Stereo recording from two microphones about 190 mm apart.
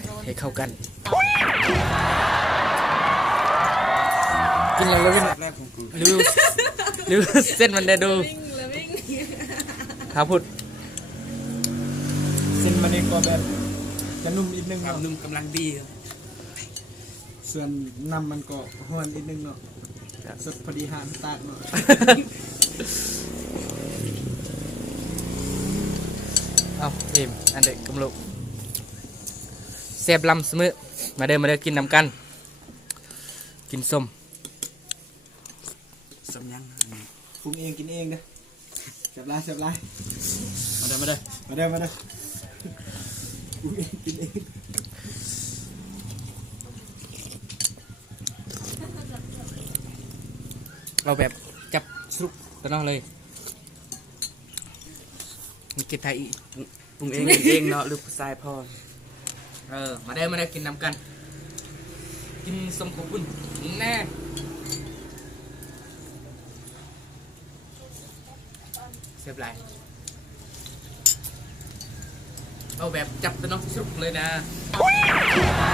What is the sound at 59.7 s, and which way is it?
Speech, centre (ahead or behind).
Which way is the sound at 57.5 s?
Centre (ahead or behind).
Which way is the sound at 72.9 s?
Centre (ahead or behind).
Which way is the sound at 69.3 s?
Centre (ahead or behind).